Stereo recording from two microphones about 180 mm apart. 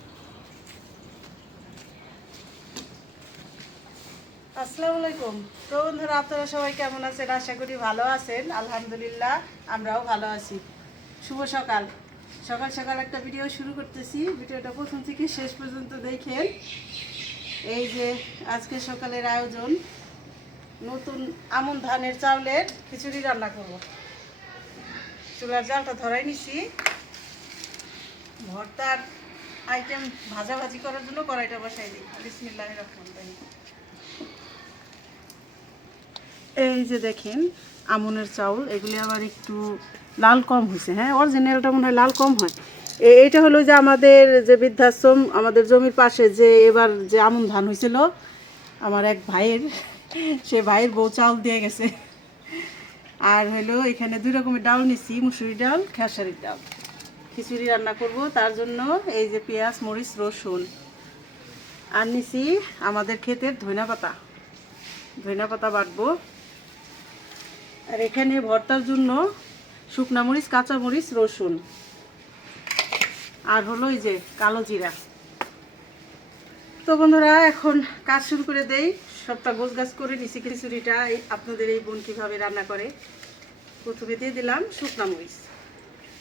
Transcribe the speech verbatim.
আসসালামু আলাইকুম। তো বন্ধুরা, আপনারা সবাই কেমন আছেন? আশা করি ভালো আছেন। আলহামদুলিল্লাহ আমরাও ভালো আছি। শুভ সকাল। সকাল সকাল একটা ভিডিও শুরু করতেছি। ভিডিওটা প্রথম থেকে শেষ পর্যন্ত দেখেন। এই যে আজকে সকালের আয়োজন, নতুন আমন ধানের চাউলের খিচুড়ি রান্না করব। চুলার জালটা ধরাই নিছি। ভর্তার আইটেম ভাজাভাজি করার জন্য কড়াইটা বসাই দিই। বিসমিল্লাহির রহমানির রহিম। এই যে দেখেন আমনের চাউল, এগুলি আবার একটু লাল কম হয়েছে। হ্যাঁ, অরিজিনালটা মনে হয় লাল কম হয়। এইটা হলো যে আমাদের যে বৃদ্ধাশ্রম, আমাদের জমির পাশে যে এবার যে আমন ধান হয়েছিল, আমার এক ভাইয়ের, সে ভাইয়ের বউ চাউল দিয়ে গেছে। আর হলো এখানে দুই রকমের ডাল নিছি, মুসুরি ডাল, খেসারির ডাল। খিচুড়ি রান্না করব, তার জন্য এই যে পেঁয়াজ, মরিচ, রসুন। আর নিছি আমাদের ক্ষেতের ধইনা পাতা, ধইনা পাতা বাটবো। আর এখানে ভর্তার জন্য শুকনা মরিচ, কাঁচা মরিচ, রসুন। আর হলো এই যে কালো জিরা। তো বন্ধুরা, এখন কাজ শুরু করে দেই। সবটা গোছ গাছ করে নিছি। খিচুড়িটা আপনাদের এই বোন কীভাবে রান্না করে। প্রথমে দিয়ে দিলাম শুকনা মরিচ,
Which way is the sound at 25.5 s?
5° right (ahead or behind).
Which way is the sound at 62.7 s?
20° left (ahead or behind).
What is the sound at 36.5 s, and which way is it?
Speech, 10° right (ahead or behind).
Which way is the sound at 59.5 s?
25° left (ahead or behind).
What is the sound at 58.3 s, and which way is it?
Speech, 15° left (ahead or behind).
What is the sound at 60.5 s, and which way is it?
Speech, 10° left (ahead or behind).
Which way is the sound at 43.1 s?
10° left (ahead or behind).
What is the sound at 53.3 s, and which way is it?
A man's voice, 35° left (ahead or behind).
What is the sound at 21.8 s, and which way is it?
Speech, 5° right (ahead or behind).